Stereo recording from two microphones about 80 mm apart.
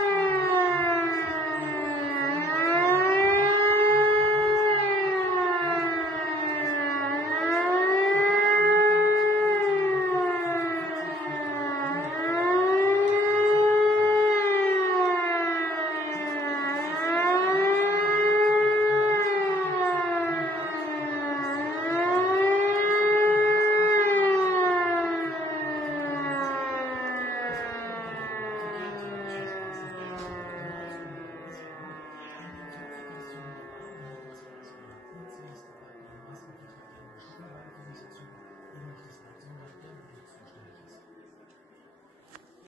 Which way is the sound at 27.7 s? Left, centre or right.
Left.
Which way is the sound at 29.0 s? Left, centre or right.
Left.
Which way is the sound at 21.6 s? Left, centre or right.
Left.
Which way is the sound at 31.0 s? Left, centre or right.
Left.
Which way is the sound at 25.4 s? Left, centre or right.
Left.